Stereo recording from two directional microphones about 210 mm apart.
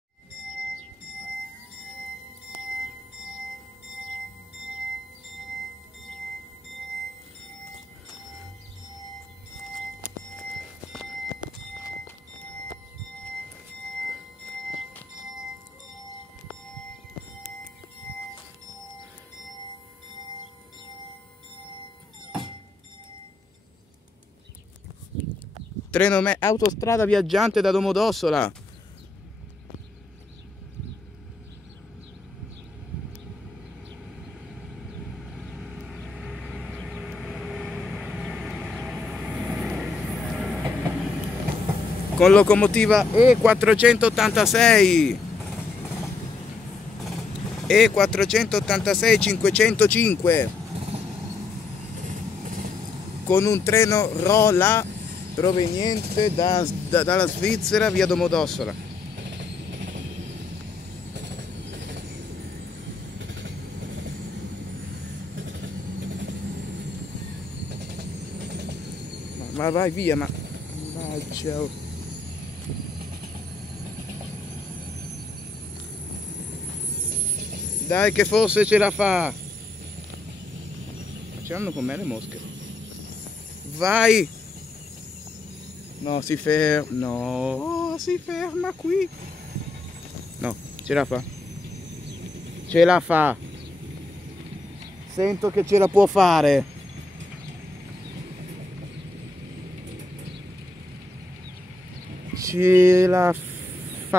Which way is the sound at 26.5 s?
15° left (ahead or behind).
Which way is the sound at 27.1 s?
Centre (ahead or behind).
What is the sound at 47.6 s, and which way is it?
Speech, centre (ahead or behind).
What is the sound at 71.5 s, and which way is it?
Speech, 15° left (ahead or behind).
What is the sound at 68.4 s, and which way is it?
Train, 55° right (ahead or behind).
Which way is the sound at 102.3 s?
15° right (ahead or behind).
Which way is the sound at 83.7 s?
10° right (ahead or behind).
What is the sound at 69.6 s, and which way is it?
Speech, 15° left (ahead or behind).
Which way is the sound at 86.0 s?
20° left (ahead or behind).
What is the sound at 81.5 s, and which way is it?
Speech, 10° right (ahead or behind).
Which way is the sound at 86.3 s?
10° left (ahead or behind).